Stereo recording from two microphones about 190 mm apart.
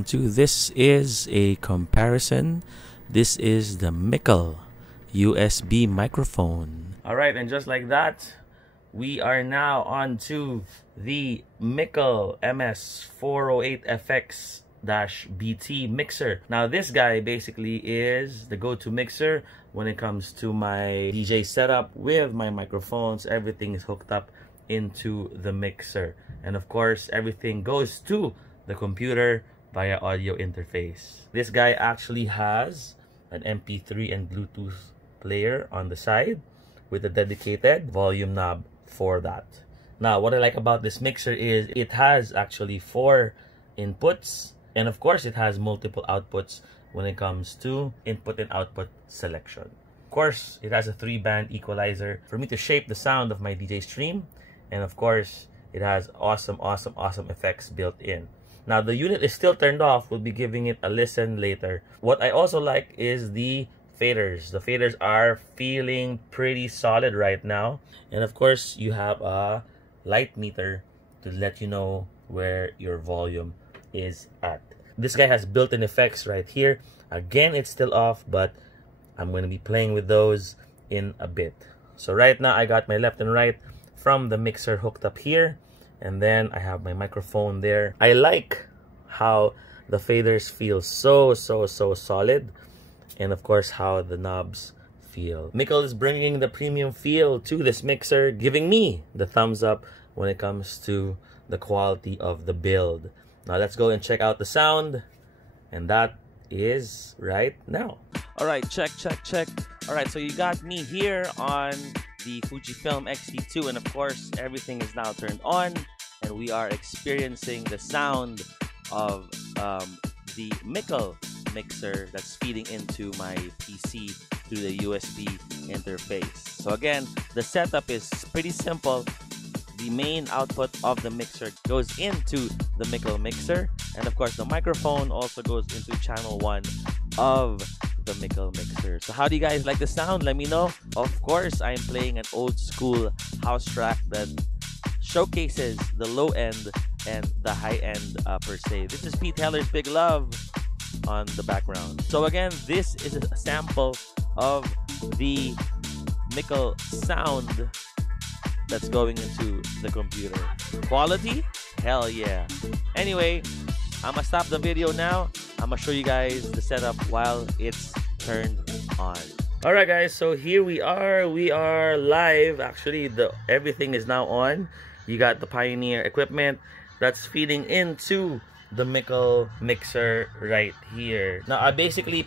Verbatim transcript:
This is a comparison. This is the Mikkel U S B microphone. Alright, and just like that, we are now on to the Mikkel M S four oh eight F X B T mixer. Now this guy basically is the go-to mixer when it comes to my D J setup with my microphones. Everything is hooked up into the mixer, and of course everything goes to the computer via audio interface. This guy actually has an M P three and Bluetooth player on the side with a dedicated volume knob for that. Now what I like about this mixer is it has actually four inputs, and of course it has multiple outputs when it comes to input and output selection. Of course it has a three band equalizer for me to shape the sound of my D J stream, and of course it has awesome awesome awesome effects built in. Now the unit is still turned off. We'll be giving it a listen later. What I also like is the faders. The faders are feeling pretty solid right now, and of course you have a light meter to let you know where your volume is at. This guy has built-in effects right here. Again, it's still off, but I'm going to be playing with those in a bit. So right now I got my left and right from the mixer hooked up here, and then I have my microphone there. I like how the faders feel so so so solid, and of course how the knobs feel. Mikkel is bringing the premium feel to this mixer, giving me the thumbs up when it comes to the quality of the build. Now let's go and check out the sound, and that is right now. All right, check check check. All right, so you got me here on the Fujifilm X T two, and of course everything is now turned on, and we are experiencing the sound of um, the Mikkel mixer that's feeding into my P C through the U S B interface. So again, the setup is pretty simple. The main output of the mixer goes into the Mikkel mixer, and of course the microphone also goes into channel one of the Mikkel mixer. So how do you guys like the sound? Let me know. Of course, I'm playing an old school house track that showcases the low end and the high end uh, per se. This is Pete Heller's Big Love on the background. So again, this is a sample of the Mikkel sound that's going into the computer. Quality? Hell yeah. Anyway, I'm gonna stop the video now. I'm gonna show you guys the setup while it's turned on. All right guys, so here we are. We are live. Actually, the everything is now on. You got the Pioneer equipment that's feeding into the Mikkel mixer right here. Now I basically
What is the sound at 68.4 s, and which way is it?
Speech, 30° right (ahead or behind).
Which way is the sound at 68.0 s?
30° right (ahead or behind).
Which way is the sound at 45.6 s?
25° right (ahead or behind).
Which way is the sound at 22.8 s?
20° right (ahead or behind).